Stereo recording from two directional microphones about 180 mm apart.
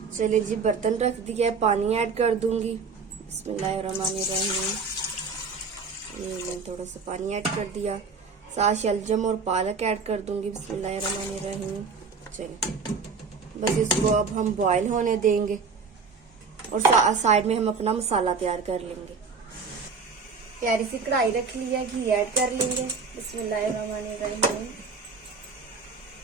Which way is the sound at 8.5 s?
40° right (ahead or behind).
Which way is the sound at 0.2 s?
40° right (ahead or behind).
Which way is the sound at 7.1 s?
40° right (ahead or behind).